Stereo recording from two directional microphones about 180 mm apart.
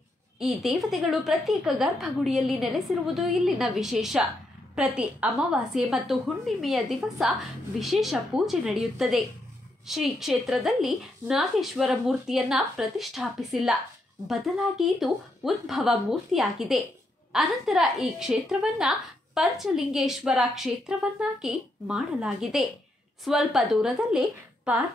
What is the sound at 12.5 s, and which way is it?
A woman's voice, centre (ahead or behind).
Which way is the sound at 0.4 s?
Centre (ahead or behind).